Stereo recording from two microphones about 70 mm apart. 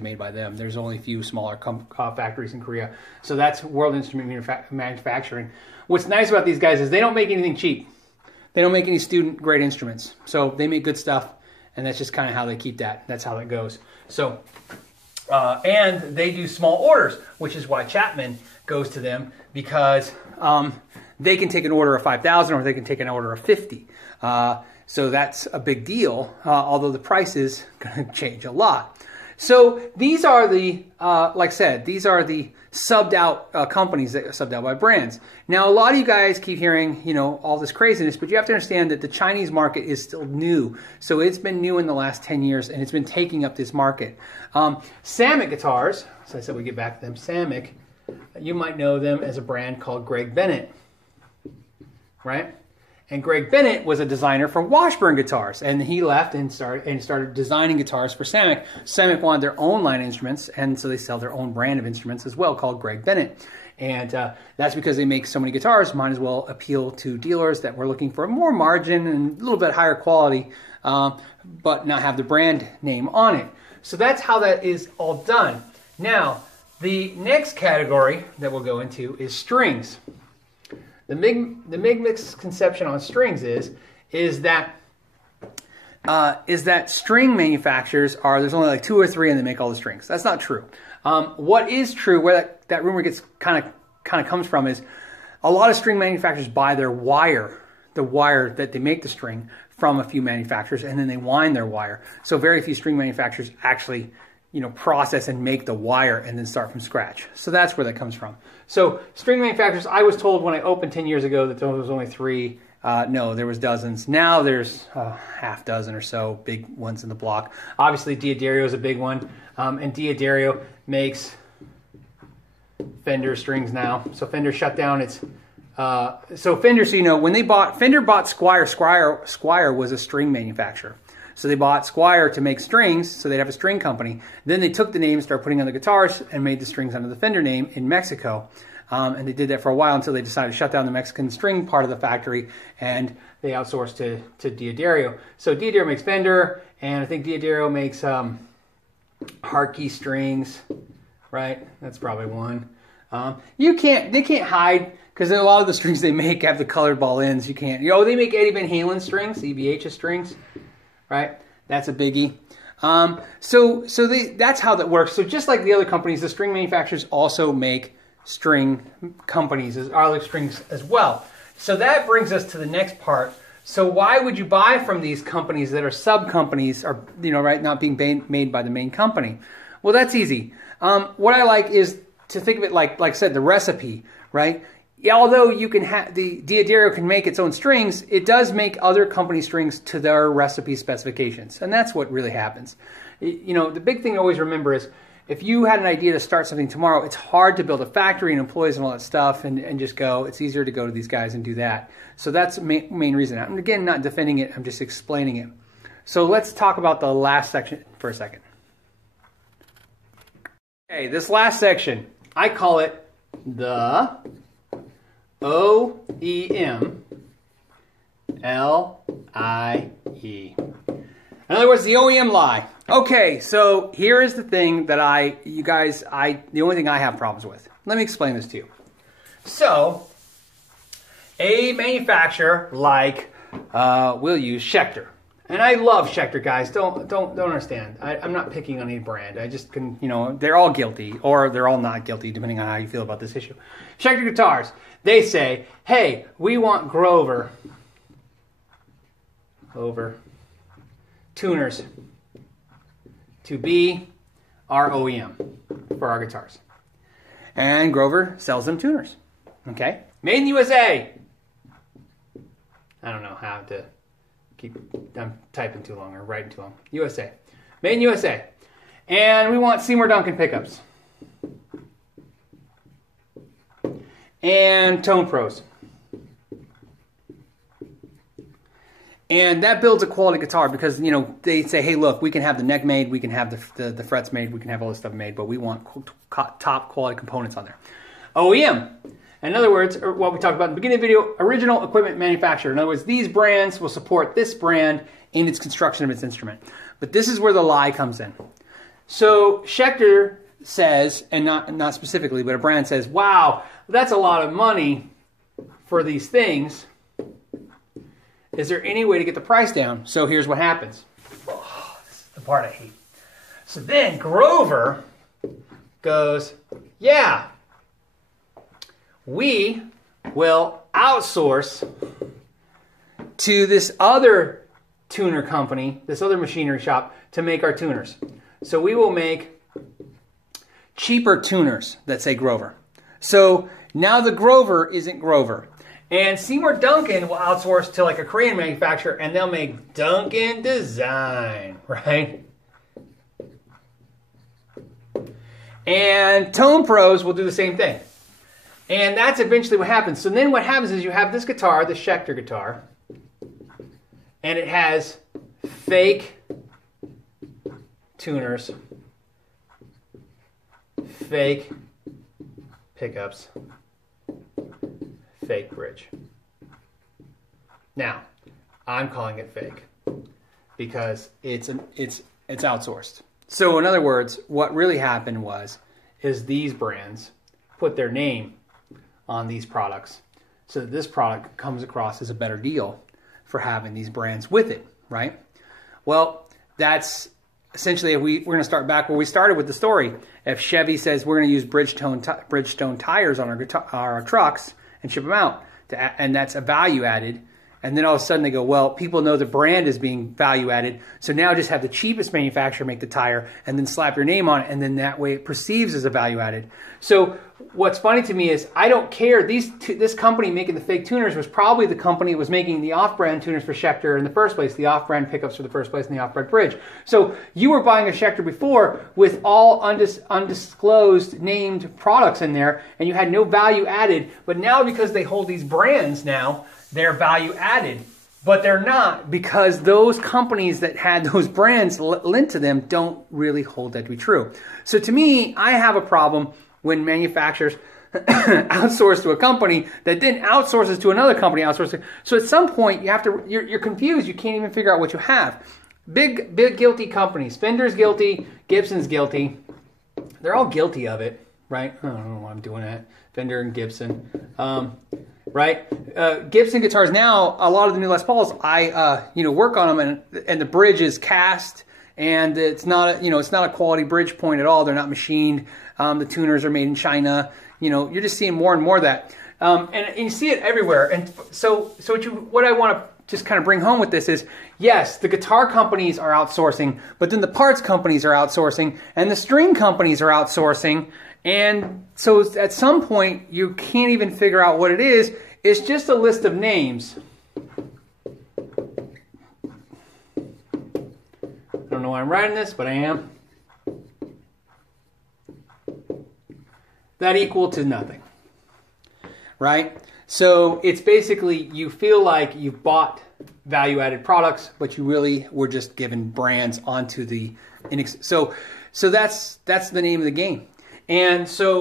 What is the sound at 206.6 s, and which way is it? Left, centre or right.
Speech, right.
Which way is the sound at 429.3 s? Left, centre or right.
Right.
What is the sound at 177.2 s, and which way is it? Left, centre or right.
Speech, right.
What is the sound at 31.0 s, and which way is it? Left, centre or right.
Speech, right.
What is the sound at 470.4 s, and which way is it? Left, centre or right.
Speech, centre.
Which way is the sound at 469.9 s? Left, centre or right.
Centre.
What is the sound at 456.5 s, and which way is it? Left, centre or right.
Speech, right.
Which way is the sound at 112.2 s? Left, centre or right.
Right.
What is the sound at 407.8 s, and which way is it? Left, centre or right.
Speech, centre.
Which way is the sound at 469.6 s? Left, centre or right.
Right.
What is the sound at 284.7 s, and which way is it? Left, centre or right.
Speech, right.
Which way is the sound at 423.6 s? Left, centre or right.
Right.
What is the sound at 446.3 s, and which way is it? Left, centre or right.
Speech, right.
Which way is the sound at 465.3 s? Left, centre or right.
Right.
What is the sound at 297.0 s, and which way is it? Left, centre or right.
Speech, right.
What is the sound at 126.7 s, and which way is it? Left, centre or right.
Speech, right.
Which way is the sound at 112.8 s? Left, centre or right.
Right.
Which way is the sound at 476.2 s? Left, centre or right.
Right.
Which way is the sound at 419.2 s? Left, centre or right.
Right.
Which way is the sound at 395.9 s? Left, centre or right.
Right.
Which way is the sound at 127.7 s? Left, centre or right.
Right.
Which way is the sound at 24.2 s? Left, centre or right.
Right.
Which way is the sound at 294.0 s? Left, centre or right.
Right.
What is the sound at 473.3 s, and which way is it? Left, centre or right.
Speech, right.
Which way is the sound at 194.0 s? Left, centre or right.
Centre.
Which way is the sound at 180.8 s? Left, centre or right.
Right.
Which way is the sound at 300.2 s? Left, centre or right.
Right.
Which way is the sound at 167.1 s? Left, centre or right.
Right.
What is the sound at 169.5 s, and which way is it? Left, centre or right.
Speech, centre.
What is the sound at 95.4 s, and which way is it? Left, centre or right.
Speech, right.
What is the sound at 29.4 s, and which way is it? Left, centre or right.
Speech, right.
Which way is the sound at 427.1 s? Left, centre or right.
Right.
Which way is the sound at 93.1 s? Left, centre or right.
Right.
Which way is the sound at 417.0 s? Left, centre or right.
Right.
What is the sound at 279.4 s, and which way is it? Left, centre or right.
Speech, right.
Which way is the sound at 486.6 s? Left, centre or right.
Centre.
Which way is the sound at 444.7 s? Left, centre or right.
Right.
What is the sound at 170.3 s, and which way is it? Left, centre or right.
Speech, right.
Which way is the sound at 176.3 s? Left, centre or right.
Right.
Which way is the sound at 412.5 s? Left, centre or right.
Right.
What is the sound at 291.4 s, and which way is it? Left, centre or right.
Speech, right.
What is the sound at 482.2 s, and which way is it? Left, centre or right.
Speech, right.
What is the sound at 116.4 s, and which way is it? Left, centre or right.
Speech, right.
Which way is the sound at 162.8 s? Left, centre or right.
Right.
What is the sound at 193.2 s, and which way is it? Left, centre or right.
Speech, right.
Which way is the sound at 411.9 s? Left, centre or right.
Right.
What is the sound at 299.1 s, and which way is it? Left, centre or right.
Speech, centre.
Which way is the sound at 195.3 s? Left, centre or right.
Right.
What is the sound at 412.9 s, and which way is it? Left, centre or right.
Speech, right.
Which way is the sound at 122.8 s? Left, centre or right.
Centre.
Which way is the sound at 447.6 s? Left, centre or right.
Right.